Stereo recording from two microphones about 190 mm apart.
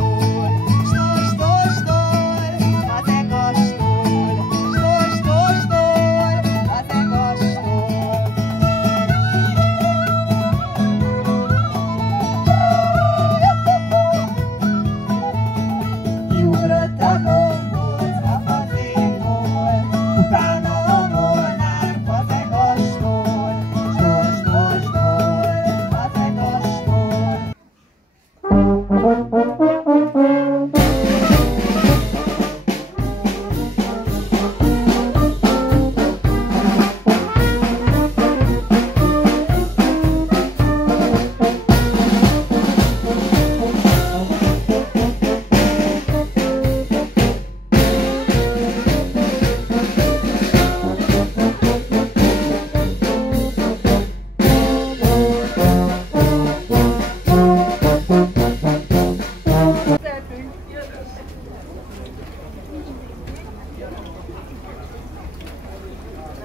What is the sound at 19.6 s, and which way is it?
Music, 15° left (ahead or behind).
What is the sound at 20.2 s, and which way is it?
Music, 35° left (ahead or behind).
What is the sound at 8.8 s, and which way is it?
Music, 40° left (ahead or behind).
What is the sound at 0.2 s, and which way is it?
Music, 45° left (ahead or behind).